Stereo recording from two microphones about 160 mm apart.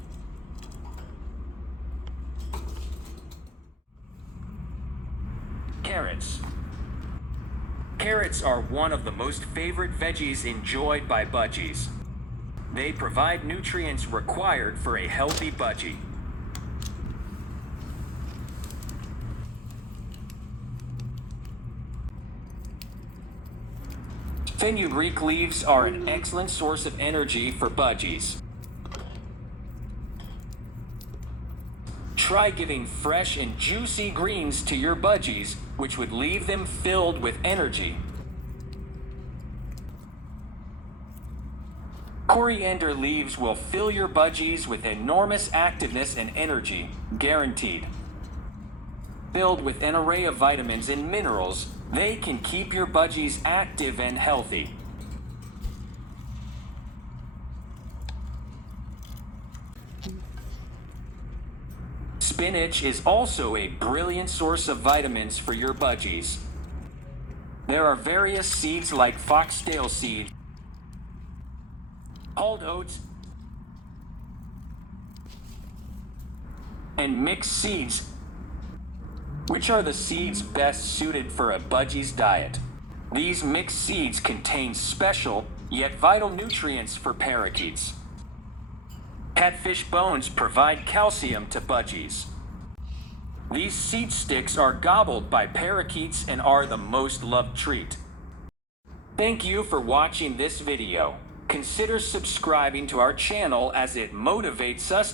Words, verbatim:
Carrots. Carrots are one of the most favorite veggies enjoyed by budgies. They provide nutrients required for a healthy budgie. Fenugreek leaves are an excellent source of energy for budgies. Try giving fresh and juicy greens to your budgies, which would leave them filled with energy. Coriander leaves will fill your budgies with enormous activeness and energy, guaranteed. Filled with an array of vitamins and minerals, they can keep your budgies active and healthy. Spinach is also a brilliant source of vitamins for your budgies. There are various seeds like foxtail seed, hulled oats, and mixed seeds, which are the seeds best suited for a budgie's diet. These mixed seeds contain special, yet vital nutrients for parakeets. Catfish bones provide calcium to budgies. These seed sticks are gobbled by parakeets and are the most loved treat. Thank you for watching this video. Consider subscribing to our channel as it motivates us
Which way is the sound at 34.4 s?
20° right (ahead or behind).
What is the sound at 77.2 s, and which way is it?
Speech, 20° right (ahead or behind).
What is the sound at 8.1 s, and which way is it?
Speech, 45° right (ahead or behind).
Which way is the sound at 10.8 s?
50° right (ahead or behind).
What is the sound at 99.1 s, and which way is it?
Speech, 25° right (ahead or behind).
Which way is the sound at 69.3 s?
35° right (ahead or behind).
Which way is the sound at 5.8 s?
25° right (ahead or behind).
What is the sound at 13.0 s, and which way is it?
Speech, 45° right (ahead or behind).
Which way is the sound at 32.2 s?
25° right (ahead or behind).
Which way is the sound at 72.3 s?
20° right (ahead or behind).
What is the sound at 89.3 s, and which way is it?
Speech, 35° right (ahead or behind).